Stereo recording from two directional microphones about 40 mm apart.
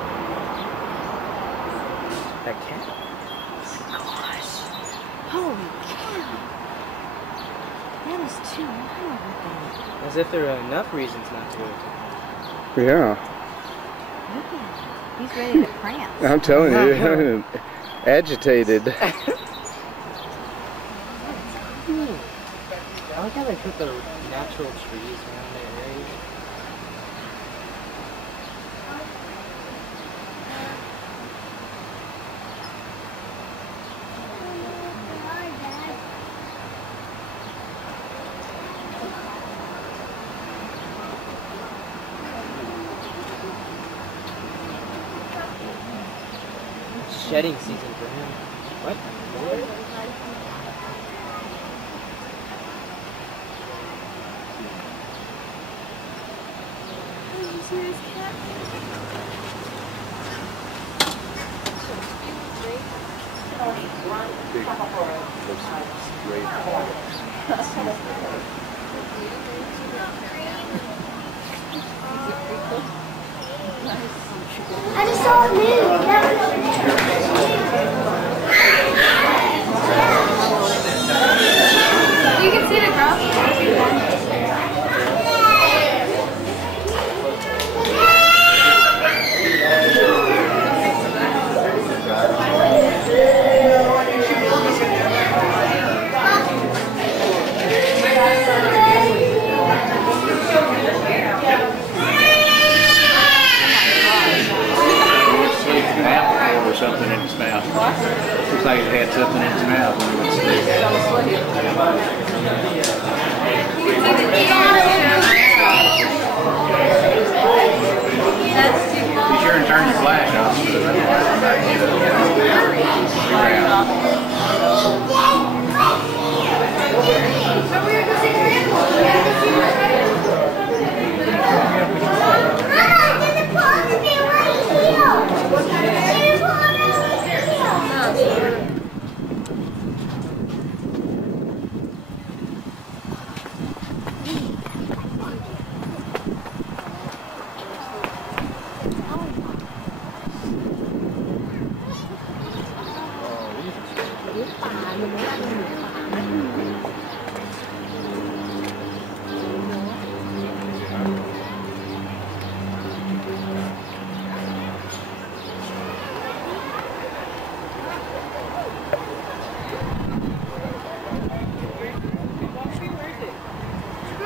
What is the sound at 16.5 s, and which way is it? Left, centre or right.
Speech, centre.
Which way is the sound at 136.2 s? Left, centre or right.
Centre.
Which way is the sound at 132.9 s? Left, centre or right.
Centre.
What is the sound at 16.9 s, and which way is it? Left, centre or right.
Speech, left.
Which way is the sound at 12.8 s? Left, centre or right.
Left.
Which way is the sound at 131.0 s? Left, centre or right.
Centre.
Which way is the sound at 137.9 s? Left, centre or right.
Centre.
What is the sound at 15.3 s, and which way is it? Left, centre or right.
Speech, centre.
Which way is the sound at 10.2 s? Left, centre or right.
Left.